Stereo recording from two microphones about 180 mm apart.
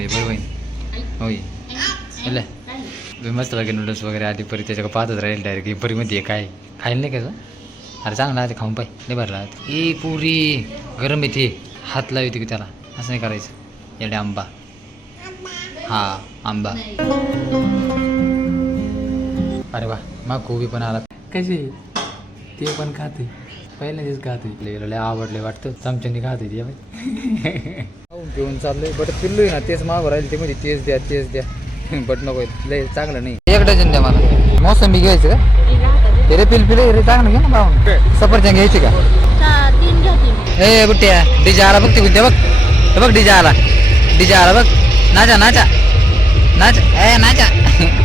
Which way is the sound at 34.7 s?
20° left (ahead or behind).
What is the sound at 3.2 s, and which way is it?
Speech, centre (ahead or behind).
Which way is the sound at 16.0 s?
Centre (ahead or behind).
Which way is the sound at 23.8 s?
10° left (ahead or behind).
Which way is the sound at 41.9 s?
15° left (ahead or behind).